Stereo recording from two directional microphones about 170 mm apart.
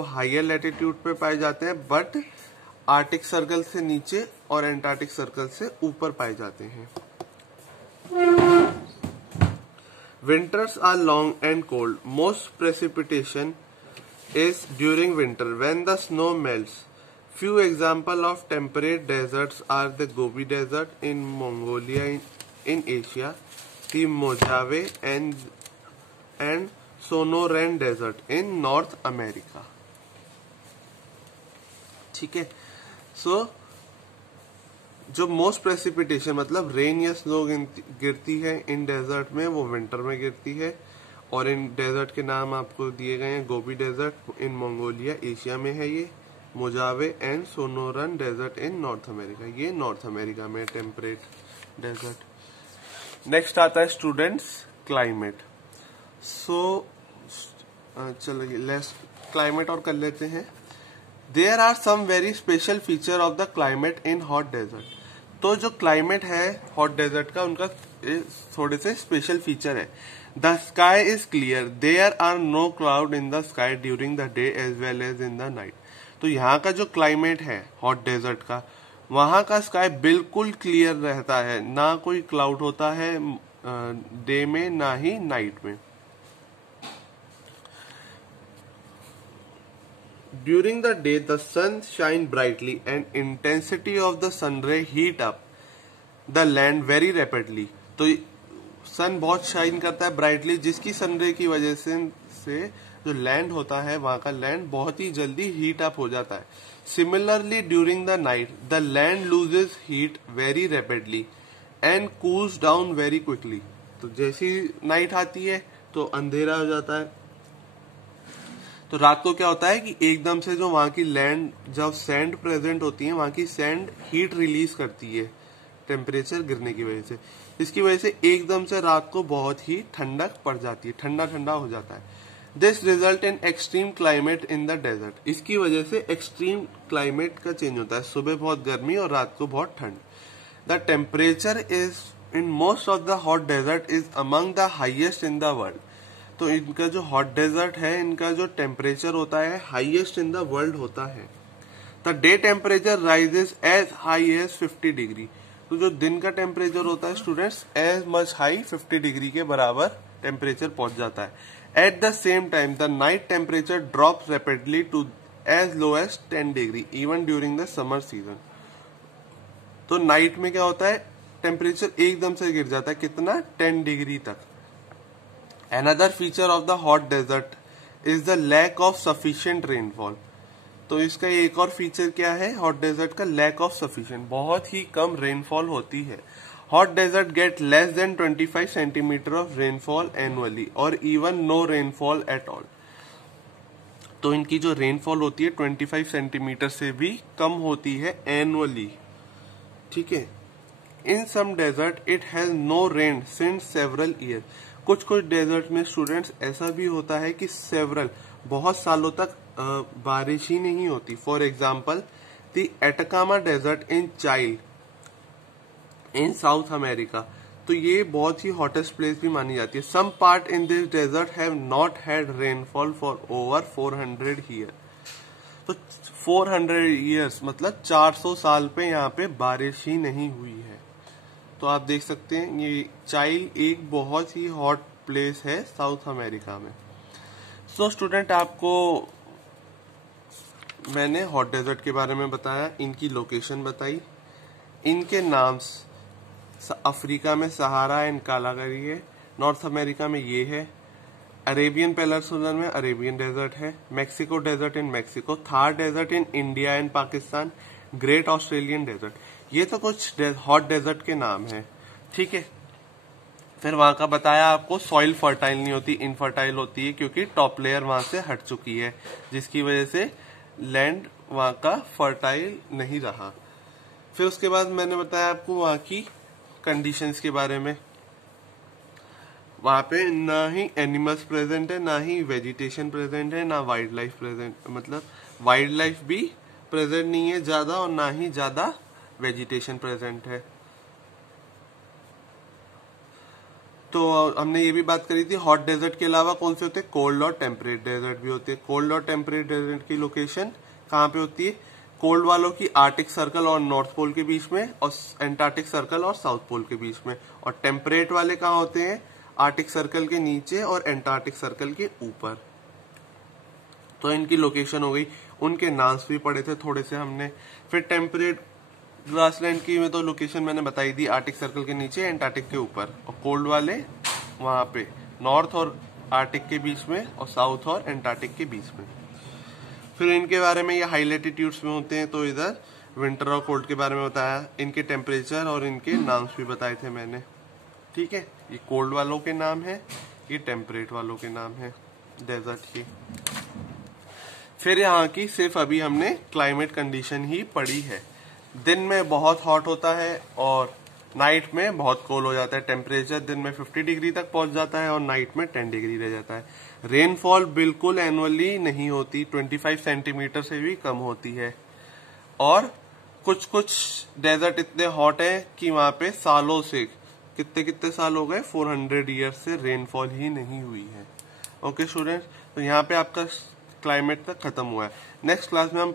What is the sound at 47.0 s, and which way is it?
Speech, 10° left (ahead or behind).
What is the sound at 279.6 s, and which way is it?
Speech, centre (ahead or behind).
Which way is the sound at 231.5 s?
25° left (ahead or behind).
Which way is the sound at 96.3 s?
15° left (ahead or behind).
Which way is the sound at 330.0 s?
5° right (ahead or behind).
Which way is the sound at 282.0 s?
5° right (ahead or behind).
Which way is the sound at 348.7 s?
15° left (ahead or behind).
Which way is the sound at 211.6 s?
20° left (ahead or behind).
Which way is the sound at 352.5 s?
10° left (ahead or behind).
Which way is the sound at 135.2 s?
10° left (ahead or behind).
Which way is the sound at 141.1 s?
25° left (ahead or behind).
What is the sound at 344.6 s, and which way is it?
Speech, 10° left (ahead or behind).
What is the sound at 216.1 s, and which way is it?
A man's voice, 10° left (ahead or behind).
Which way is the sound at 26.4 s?
15° left (ahead or behind).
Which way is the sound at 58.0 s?
20° left (ahead or behind).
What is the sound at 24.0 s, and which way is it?
A man's voice, 15° left (ahead or behind).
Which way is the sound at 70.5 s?
5° left (ahead or behind).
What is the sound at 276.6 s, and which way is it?
A man's voice, 15° left (ahead or behind).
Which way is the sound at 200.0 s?
10° left (ahead or behind).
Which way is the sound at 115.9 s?
Centre (ahead or behind).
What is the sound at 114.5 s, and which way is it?
Speech, 20° left (ahead or behind).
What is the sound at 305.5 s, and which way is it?
Speech, 10° left (ahead or behind).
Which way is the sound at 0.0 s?
15° left (ahead or behind).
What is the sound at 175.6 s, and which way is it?
Speech, 20° left (ahead or behind).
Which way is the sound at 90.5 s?
5° left (ahead or behind).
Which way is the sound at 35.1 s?
20° left (ahead or behind).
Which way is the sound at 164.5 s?
15° left (ahead or behind).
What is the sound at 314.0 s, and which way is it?
A man's voice, 15° left (ahead or behind).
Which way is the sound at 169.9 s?
15° left (ahead or behind).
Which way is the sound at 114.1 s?
10° left (ahead or behind).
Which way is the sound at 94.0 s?
15° left (ahead or behind).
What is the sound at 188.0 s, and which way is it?
Speech, 10° left (ahead or behind).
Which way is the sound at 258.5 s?
10° left (ahead or behind).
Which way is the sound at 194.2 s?
Centre (ahead or behind).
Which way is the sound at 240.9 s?
20° left (ahead or behind).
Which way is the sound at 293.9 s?
15° left (ahead or behind).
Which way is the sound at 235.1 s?
20° left (ahead or behind).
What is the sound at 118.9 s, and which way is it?
A man's voice, 20° left (ahead or behind).